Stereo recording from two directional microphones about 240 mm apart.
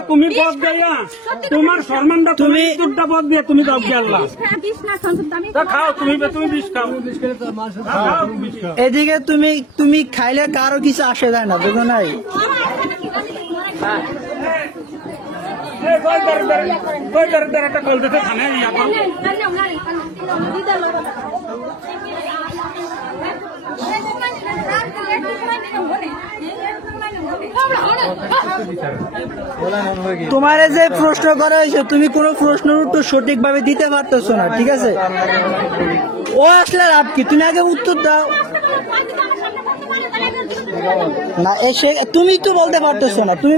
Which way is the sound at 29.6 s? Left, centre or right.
Centre.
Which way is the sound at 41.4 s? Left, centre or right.
Centre.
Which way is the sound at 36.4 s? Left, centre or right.
Right.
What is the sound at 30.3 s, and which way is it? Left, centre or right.
A man's voice, centre.